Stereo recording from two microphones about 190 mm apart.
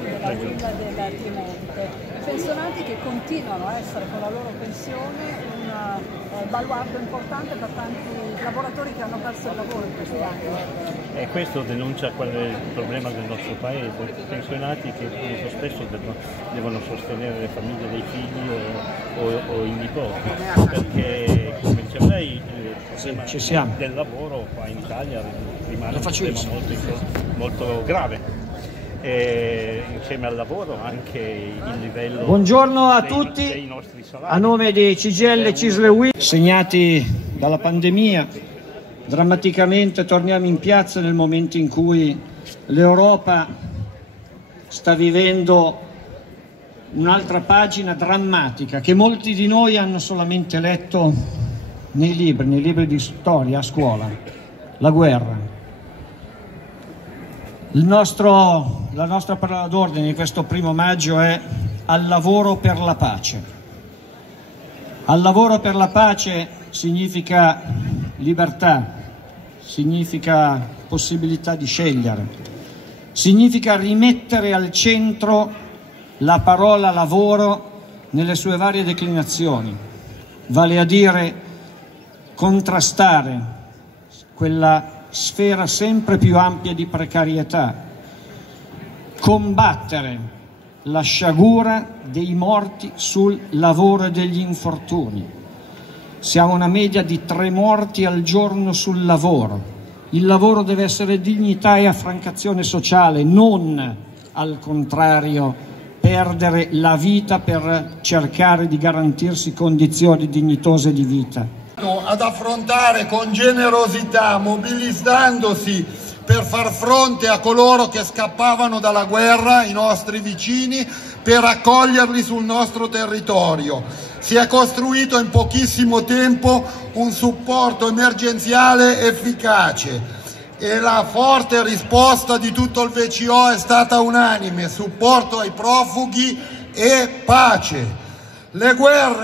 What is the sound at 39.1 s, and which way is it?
Speech, 65° left (ahead or behind).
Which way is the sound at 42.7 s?
70° left (ahead or behind).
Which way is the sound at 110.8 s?
35° right (ahead or behind).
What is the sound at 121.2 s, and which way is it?
A man's voice, 5° right (ahead or behind).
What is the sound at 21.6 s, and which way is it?
Heart sounds, 30° right (ahead or behind).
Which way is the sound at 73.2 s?
30° left (ahead or behind).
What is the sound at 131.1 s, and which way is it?
A man's voice, 25° right (ahead or behind).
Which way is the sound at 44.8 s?
65° left (ahead or behind).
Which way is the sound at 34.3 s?
15° right (ahead or behind).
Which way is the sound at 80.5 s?
25° left (ahead or behind).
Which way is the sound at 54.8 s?
35° left (ahead or behind).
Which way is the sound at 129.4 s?
Centre (ahead or behind).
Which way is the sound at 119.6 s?
20° right (ahead or behind).